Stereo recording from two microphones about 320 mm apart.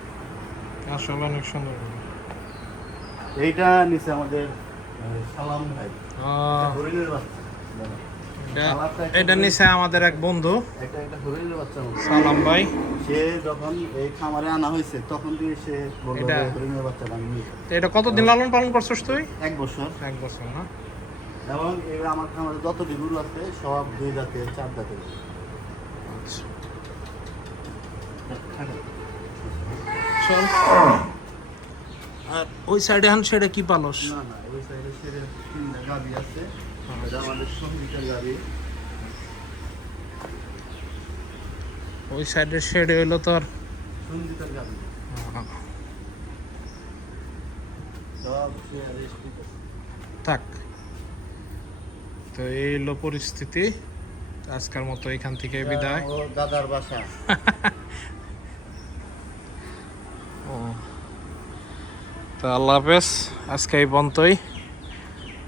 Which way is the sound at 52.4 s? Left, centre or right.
Centre.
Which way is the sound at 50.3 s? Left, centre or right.
Centre.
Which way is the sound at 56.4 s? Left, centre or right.
Left.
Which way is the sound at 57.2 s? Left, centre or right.
Centre.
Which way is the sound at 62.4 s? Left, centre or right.
Centre.